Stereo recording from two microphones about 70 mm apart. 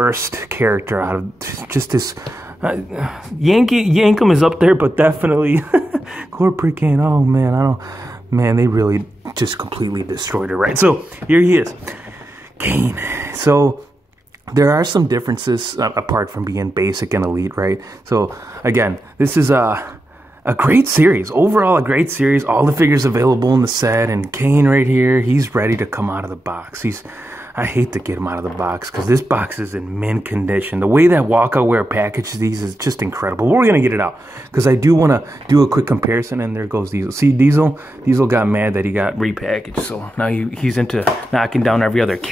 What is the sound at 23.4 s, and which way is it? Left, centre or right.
Speech, right.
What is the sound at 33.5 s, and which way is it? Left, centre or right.
Speech, right.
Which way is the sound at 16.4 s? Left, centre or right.
Right.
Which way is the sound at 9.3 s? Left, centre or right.
Right.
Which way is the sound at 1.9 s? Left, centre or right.
Right.